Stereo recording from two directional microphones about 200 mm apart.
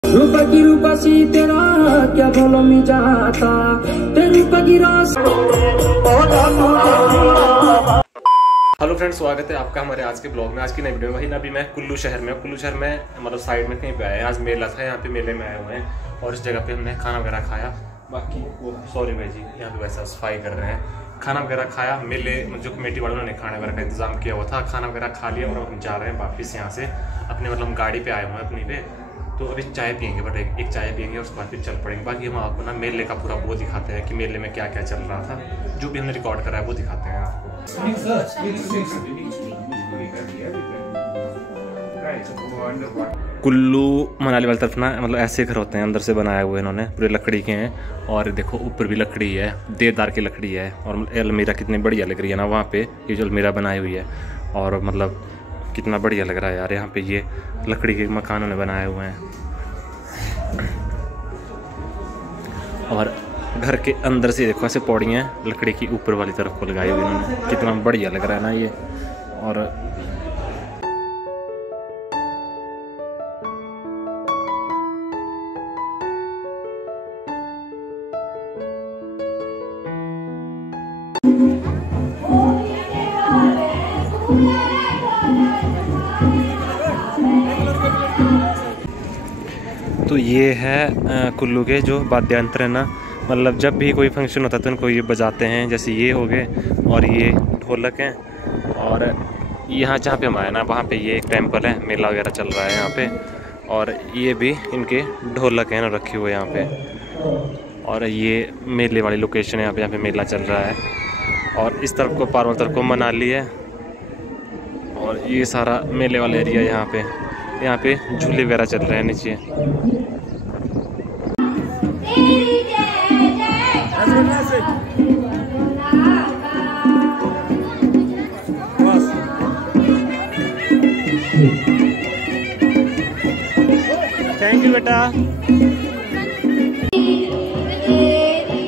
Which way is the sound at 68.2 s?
15° right (ahead or behind).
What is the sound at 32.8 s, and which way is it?
A man's voice, centre (ahead or behind).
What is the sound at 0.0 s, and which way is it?
Music, 15° right (ahead or behind).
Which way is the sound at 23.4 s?
Centre (ahead or behind).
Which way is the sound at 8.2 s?
Centre (ahead or behind).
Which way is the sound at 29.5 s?
Centre (ahead or behind).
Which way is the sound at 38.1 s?
Centre (ahead or behind).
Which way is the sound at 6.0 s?
15° left (ahead or behind).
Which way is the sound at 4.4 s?
10° right (ahead or behind).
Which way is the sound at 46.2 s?
5° right (ahead or behind).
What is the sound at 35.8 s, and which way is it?
A man's voice, centre (ahead or behind).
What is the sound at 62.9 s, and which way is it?
Speech, 15° right (ahead or behind).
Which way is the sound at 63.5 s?
Centre (ahead or behind).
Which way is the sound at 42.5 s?
Centre (ahead or behind).